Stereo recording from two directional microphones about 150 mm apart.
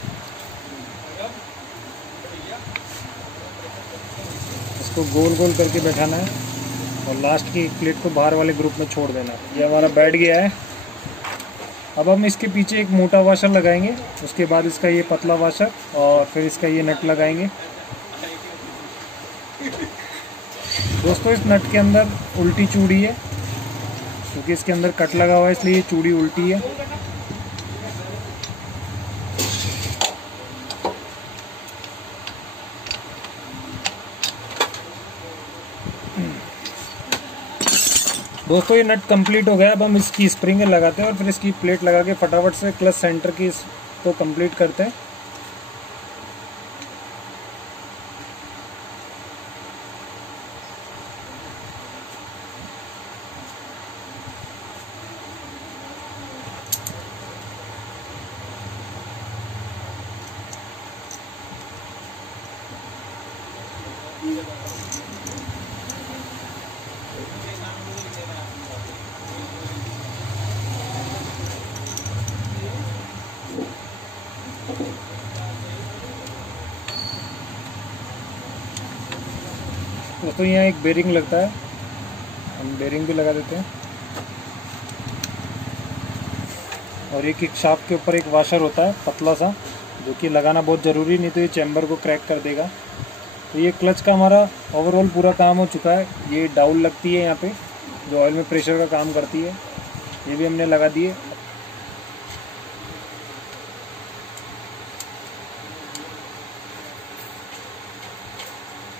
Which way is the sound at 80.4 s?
90° left.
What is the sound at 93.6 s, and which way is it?
Speech, 75° left (ahead or behind).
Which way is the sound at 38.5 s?
90° left.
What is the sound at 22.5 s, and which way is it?
Speech, 90° left.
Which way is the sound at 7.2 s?
90° left.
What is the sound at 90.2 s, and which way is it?
Speech, 80° left.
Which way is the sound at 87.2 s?
75° left (ahead or behind).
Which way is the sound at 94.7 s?
55° left (ahead or behind).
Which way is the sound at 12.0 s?
85° left.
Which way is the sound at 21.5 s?
90° left.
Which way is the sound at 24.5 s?
85° left.